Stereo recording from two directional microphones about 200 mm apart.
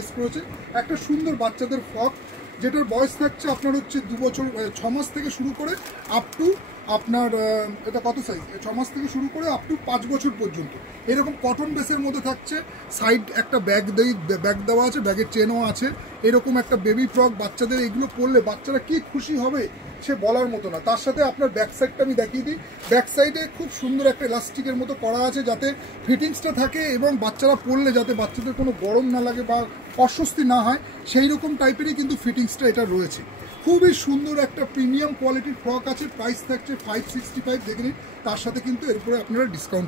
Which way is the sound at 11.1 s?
40° right (ahead or behind).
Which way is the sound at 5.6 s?
35° right (ahead or behind).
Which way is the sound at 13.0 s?
50° right (ahead or behind).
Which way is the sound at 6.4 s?
45° right (ahead or behind).